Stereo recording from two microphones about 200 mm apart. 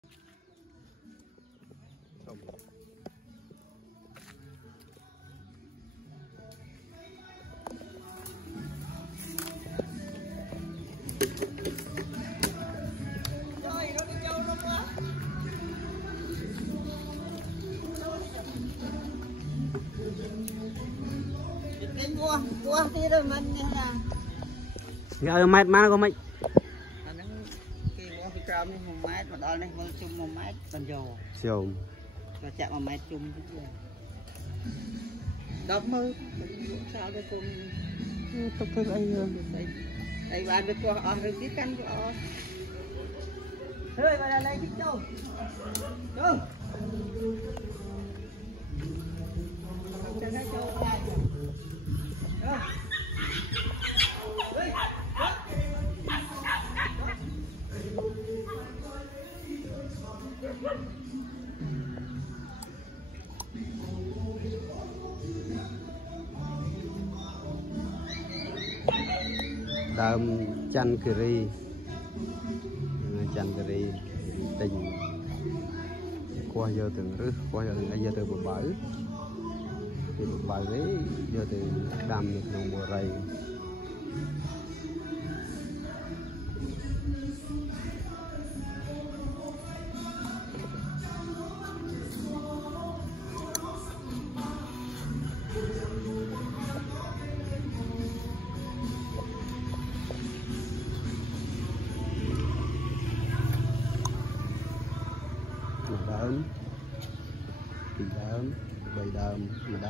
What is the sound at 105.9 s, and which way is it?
Music, 10° right (ahead or behind).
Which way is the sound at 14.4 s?
50° right (ahead or behind).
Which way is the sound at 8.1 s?
50° right (ahead or behind).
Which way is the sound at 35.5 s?
50° right (ahead or behind).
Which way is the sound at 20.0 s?
50° right (ahead or behind).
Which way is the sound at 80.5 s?
10° right (ahead or behind).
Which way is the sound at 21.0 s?
50° right (ahead or behind).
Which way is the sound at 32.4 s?
40° right (ahead or behind).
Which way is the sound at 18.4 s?
50° right (ahead or behind).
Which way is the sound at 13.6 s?
30° right (ahead or behind).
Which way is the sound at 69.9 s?
5° right (ahead or behind).